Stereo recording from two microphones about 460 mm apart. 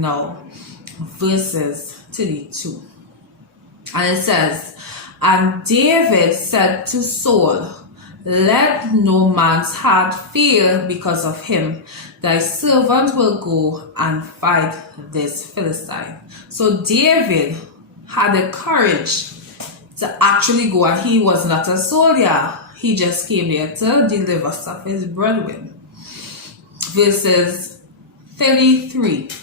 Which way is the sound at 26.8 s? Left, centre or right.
Right.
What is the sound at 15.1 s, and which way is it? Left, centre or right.
Speech, right.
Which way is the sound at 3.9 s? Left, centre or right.
Right.